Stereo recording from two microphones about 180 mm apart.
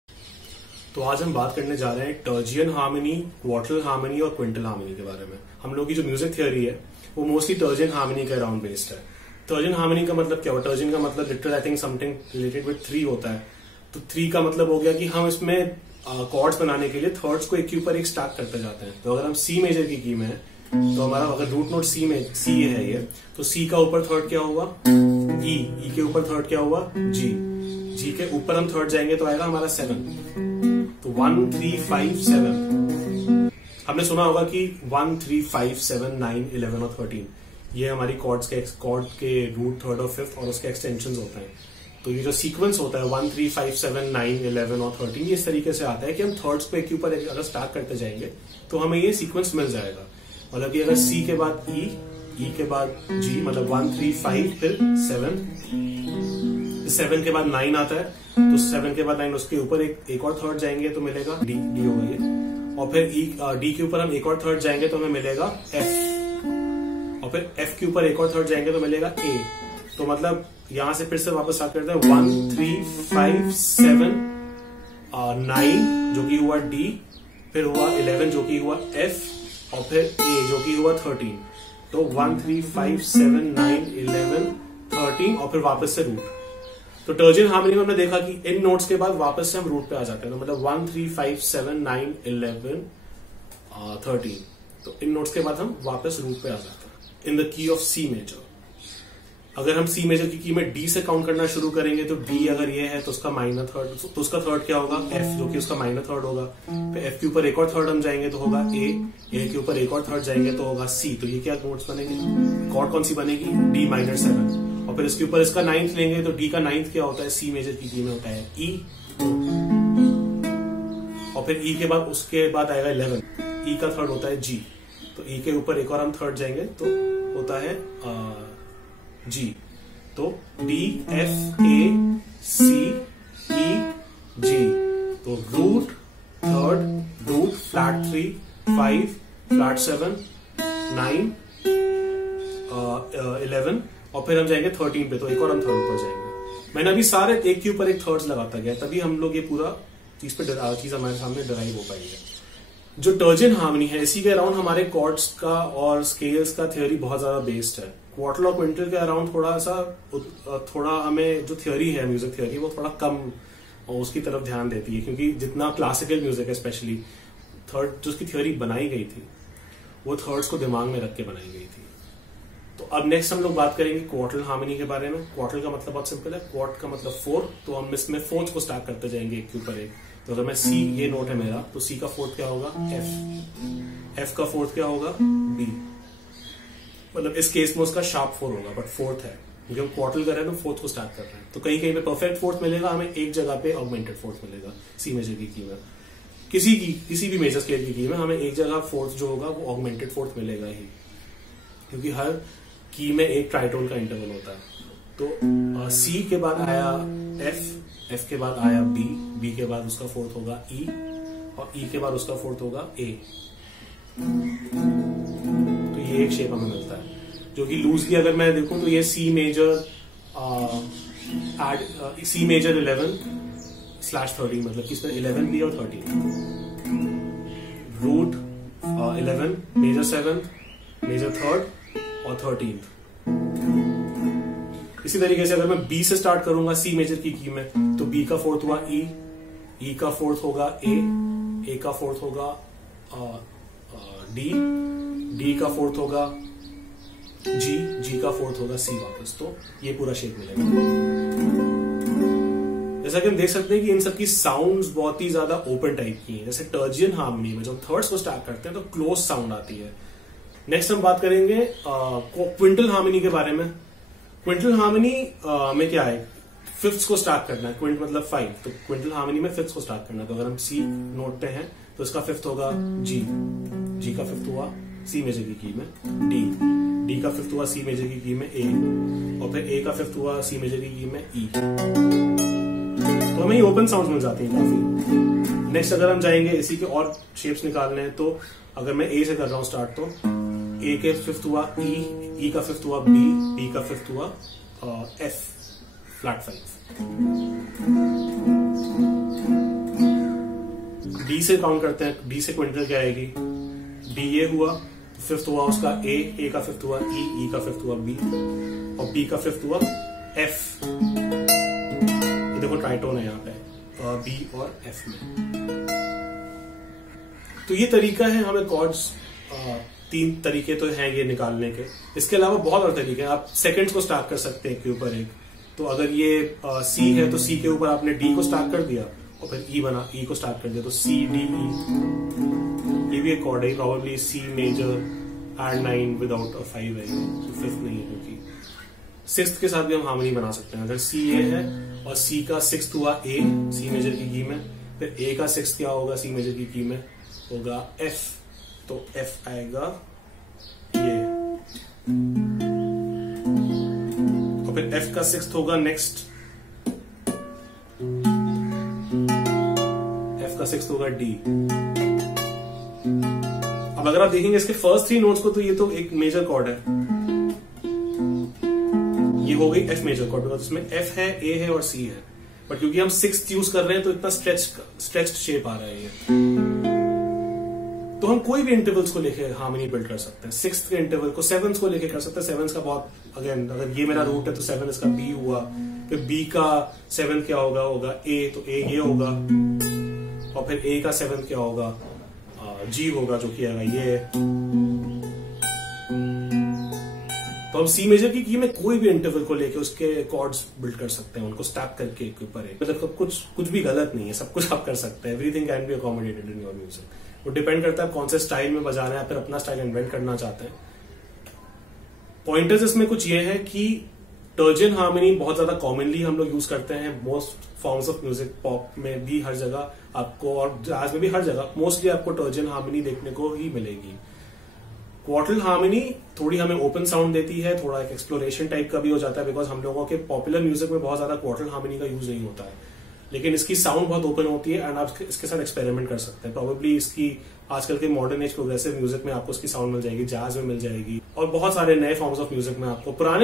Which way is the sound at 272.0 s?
Centre (ahead or behind).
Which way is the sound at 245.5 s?
Centre (ahead or behind).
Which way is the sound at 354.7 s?
Centre (ahead or behind).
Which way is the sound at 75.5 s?
15° left (ahead or behind).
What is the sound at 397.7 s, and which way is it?
Speech, centre (ahead or behind).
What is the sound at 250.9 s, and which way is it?
Music, 10° left (ahead or behind).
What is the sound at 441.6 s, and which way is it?
Speech, centre (ahead or behind).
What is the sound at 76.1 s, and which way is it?
A man's voice, centre (ahead or behind).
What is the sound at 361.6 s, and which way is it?
Music, 5° left (ahead or behind).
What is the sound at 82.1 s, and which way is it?
A man's voice, centre (ahead or behind).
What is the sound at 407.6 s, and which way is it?
Speech, centre (ahead or behind).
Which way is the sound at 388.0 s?
Centre (ahead or behind).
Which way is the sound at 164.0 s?
Centre (ahead or behind).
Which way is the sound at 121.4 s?
Centre (ahead or behind).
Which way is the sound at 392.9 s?
Centre (ahead or behind).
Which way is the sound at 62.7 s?
Centre (ahead or behind).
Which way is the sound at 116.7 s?
Centre (ahead or behind).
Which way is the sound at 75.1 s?
Centre (ahead or behind).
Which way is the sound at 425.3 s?
Centre (ahead or behind).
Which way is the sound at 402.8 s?
Centre (ahead or behind).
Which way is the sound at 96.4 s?
Centre (ahead or behind).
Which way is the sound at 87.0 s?
Centre (ahead or behind).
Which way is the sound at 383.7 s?
Centre (ahead or behind).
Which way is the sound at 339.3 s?
Centre (ahead or behind).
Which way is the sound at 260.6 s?
Centre (ahead or behind).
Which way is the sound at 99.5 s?
Centre (ahead or behind).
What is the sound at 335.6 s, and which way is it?
Speech, 5° right (ahead or behind).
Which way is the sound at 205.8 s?
Centre (ahead or behind).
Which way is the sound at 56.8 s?
Centre (ahead or behind).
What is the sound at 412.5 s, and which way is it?
Speech, centre (ahead or behind).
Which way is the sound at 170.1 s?
Centre (ahead or behind).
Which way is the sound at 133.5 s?
Centre (ahead or behind).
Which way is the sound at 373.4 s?
Centre (ahead or behind).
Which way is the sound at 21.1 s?
Centre (ahead or behind).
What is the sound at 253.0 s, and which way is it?
Speech, centre (ahead or behind).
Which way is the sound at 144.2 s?
Centre (ahead or behind).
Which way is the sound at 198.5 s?
Centre (ahead or behind).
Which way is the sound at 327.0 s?
Centre (ahead or behind).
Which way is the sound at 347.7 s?
Centre (ahead or behind).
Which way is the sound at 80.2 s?
Centre (ahead or behind).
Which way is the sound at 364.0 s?
Centre (ahead or behind).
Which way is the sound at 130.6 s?
Centre (ahead or behind).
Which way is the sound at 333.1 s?
Centre (ahead or behind).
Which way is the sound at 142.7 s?
Centre (ahead or behind).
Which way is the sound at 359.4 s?
10° left (ahead or behind).